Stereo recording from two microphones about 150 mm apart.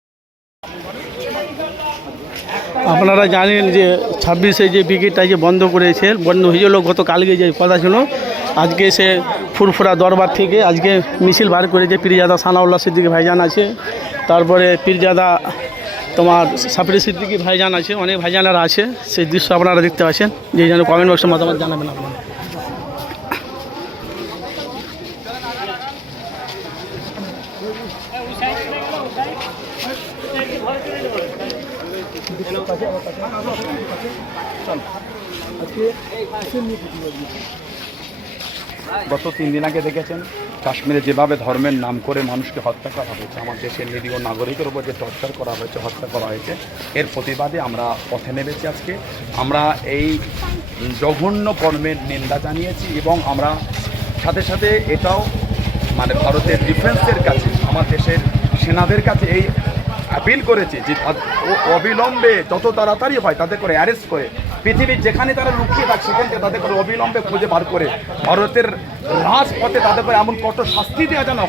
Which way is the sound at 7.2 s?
45° right (ahead or behind).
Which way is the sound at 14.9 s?
30° left (ahead or behind).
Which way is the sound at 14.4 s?
20° left (ahead or behind).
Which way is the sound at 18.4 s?
15° right (ahead or behind).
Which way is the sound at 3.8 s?
30° right (ahead or behind).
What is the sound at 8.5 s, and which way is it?
Speech, centre (ahead or behind).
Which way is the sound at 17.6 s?
Centre (ahead or behind).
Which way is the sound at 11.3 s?
15° left (ahead or behind).